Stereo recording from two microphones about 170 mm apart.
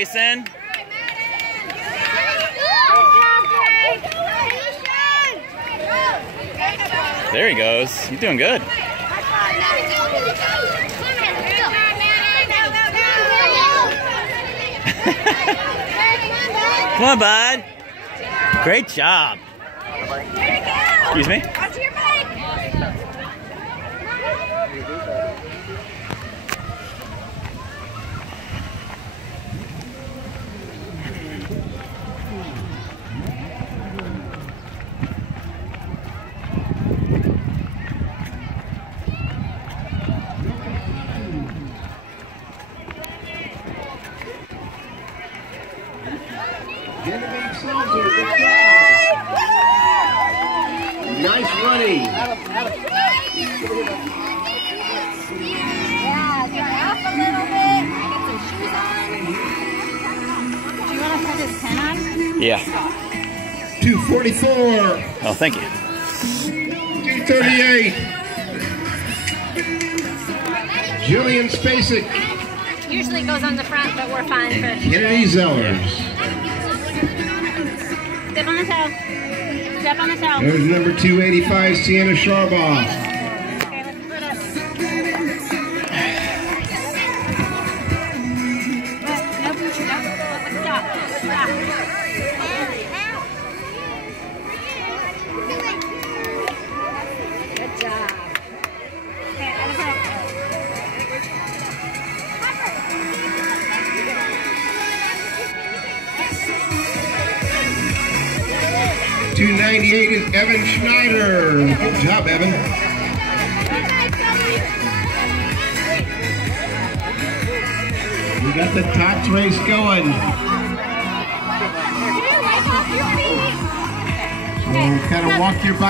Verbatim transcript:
Jason. There he goes. He's doing good. Come on, bud. Great job. Excuse me? Watch your bike. Nice running. Yeah, dry off a little bit. Get some shoes on. Do you want to put his pen on? Yeah. two forty-four. Oh, thank you. two thirty-eight. Julian Spacek. Usually goes on the front, but we're fine for Kennedy Zellers. Step on the toe. Step on the toe. There's number two eighty-five, Sienna Sharbaugh. Okay, let's split up. Nope, nope. Stop. Stop. Good job. Okay, other foot. two ninety-eight is Evan Schneider. Good job, Evan. We got the Tots race going. So kind of walk your bike.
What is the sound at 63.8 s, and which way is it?
Speech, 70° right (ahead or behind).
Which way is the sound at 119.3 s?
40° right (ahead or behind).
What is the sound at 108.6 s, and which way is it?
Speech, 80° right.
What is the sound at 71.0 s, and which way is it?
A man's voice, 55° right (ahead or behind).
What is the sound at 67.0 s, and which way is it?
Music, 65° right (ahead or behind).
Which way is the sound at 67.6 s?
65° right (ahead or behind).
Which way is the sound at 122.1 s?
30° right (ahead or behind).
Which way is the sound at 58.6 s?
65° right (ahead or behind).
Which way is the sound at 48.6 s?
65° right (ahead or behind).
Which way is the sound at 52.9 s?
60° right (ahead or behind).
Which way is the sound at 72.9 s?
10° left (ahead or behind).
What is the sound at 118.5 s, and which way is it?
Speech, 65° right (ahead or behind).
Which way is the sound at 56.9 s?
50° right (ahead or behind).